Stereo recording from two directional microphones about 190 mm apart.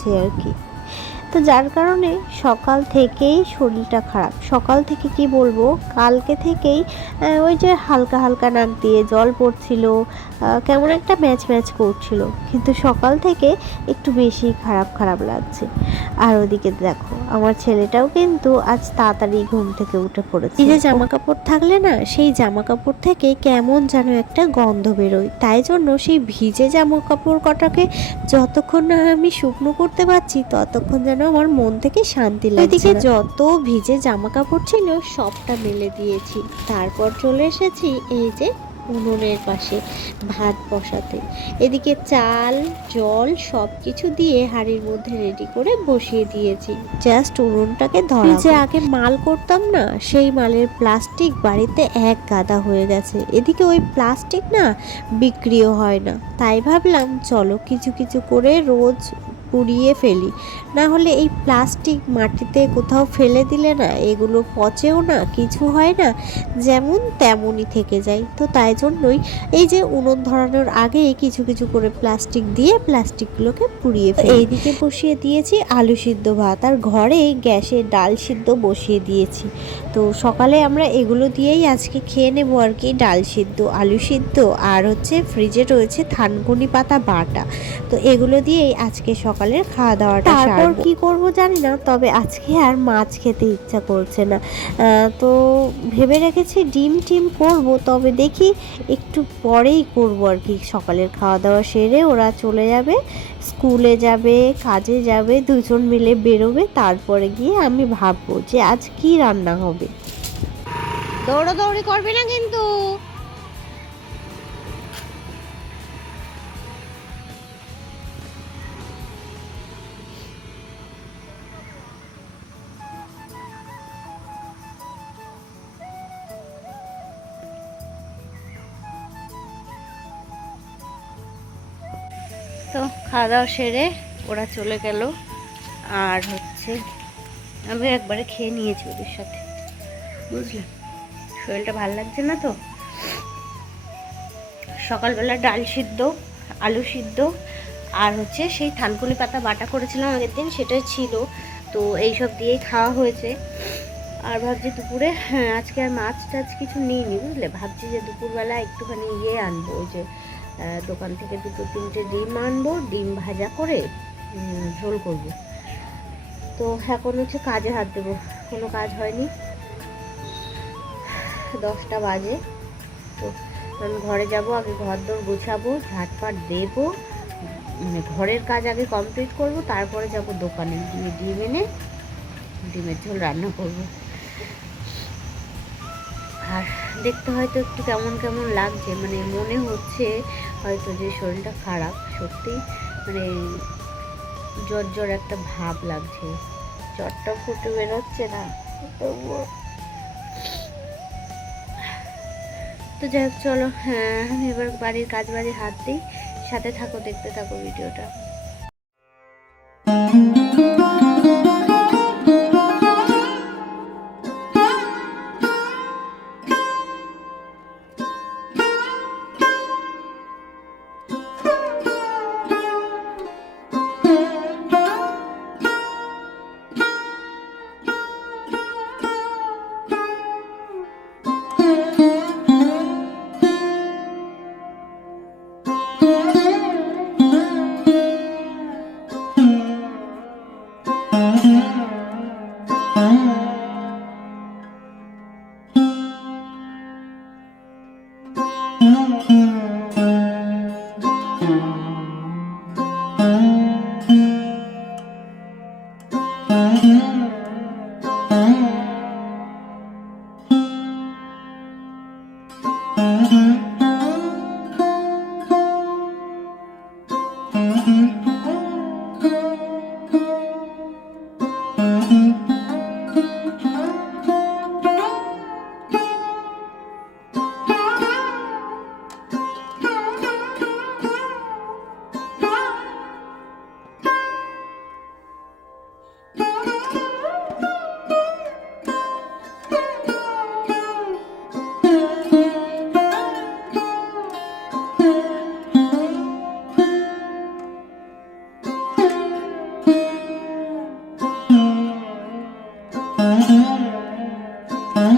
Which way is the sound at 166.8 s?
15° left (ahead or behind).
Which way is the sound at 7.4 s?
30° right (ahead or behind).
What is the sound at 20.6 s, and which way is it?
Speech, 60° right (ahead or behind).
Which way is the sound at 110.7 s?
5° left (ahead or behind).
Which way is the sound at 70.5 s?
50° right (ahead or behind).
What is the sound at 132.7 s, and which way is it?
Speech, 10° left (ahead or behind).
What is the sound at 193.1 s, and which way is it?
Speech, 15° left (ahead or behind).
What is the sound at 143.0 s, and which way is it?
Music, 15° left (ahead or behind).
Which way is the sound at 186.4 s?
10° left (ahead or behind).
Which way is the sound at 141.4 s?
10° left (ahead or behind).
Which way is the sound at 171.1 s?
15° left (ahead or behind).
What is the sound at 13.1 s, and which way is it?
Speech, 35° right (ahead or behind).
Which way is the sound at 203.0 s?
10° left (ahead or behind).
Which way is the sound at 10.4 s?
15° right (ahead or behind).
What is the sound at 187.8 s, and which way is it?
Speech, 10° left (ahead or behind).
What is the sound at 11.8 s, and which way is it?
Speech, 35° right (ahead or behind).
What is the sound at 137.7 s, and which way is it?
Speech, 10° left (ahead or behind).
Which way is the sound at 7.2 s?
10° right (ahead or behind).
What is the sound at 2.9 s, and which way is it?
Speech, 35° right (ahead or behind).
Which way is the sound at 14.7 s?
15° right (ahead or behind).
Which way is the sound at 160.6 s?
15° left (ahead or behind).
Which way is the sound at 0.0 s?
40° right (ahead or behind).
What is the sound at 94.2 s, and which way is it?
A woman's voice, 35° right (ahead or behind).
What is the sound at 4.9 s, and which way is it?
Speech, 35° right (ahead or behind).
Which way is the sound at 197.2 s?
10° left (ahead or behind).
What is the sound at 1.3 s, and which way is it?
A woman's voice, 10° right (ahead or behind).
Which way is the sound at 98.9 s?
40° right (ahead or behind).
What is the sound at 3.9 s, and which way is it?
A woman's voice, 15° right (ahead or behind).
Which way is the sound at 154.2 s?
10° left (ahead or behind).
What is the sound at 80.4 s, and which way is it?
A woman's voice, 40° right (ahead or behind).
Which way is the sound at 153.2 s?
10° left (ahead or behind).